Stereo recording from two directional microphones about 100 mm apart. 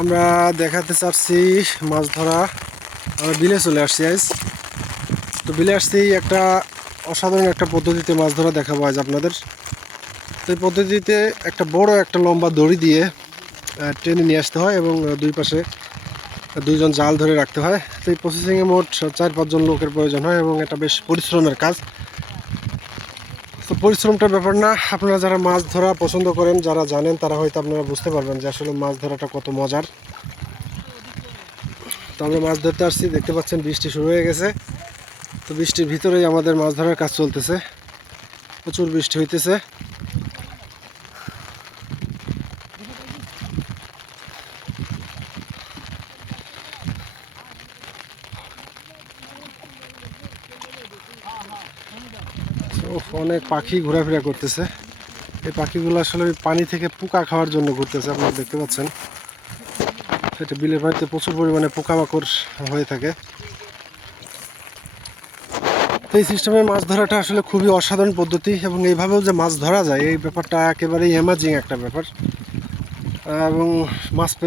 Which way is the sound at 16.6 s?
5° right (ahead or behind).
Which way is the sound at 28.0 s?
25° left (ahead or behind).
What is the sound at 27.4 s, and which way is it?
Speech, 15° left (ahead or behind).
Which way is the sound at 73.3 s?
15° right (ahead or behind).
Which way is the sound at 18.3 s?
15° right (ahead or behind).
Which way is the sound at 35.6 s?
5° right (ahead or behind).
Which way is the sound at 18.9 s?
10° right (ahead or behind).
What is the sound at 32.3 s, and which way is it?
Speech, 15° left (ahead or behind).